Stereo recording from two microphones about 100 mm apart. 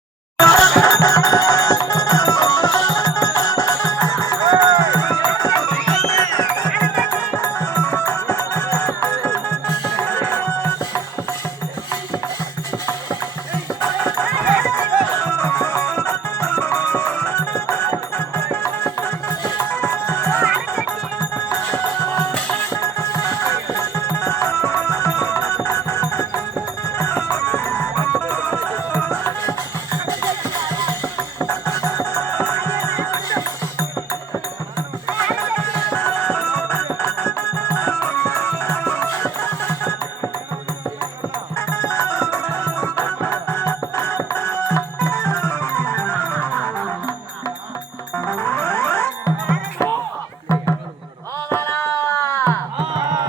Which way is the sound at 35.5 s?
25° left (ahead or behind).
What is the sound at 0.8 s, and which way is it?
Music, 35° left (ahead or behind).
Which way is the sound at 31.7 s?
25° left (ahead or behind).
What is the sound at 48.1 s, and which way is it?
Music, 20° left (ahead or behind).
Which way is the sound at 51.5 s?
25° left (ahead or behind).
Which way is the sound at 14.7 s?
25° left (ahead or behind).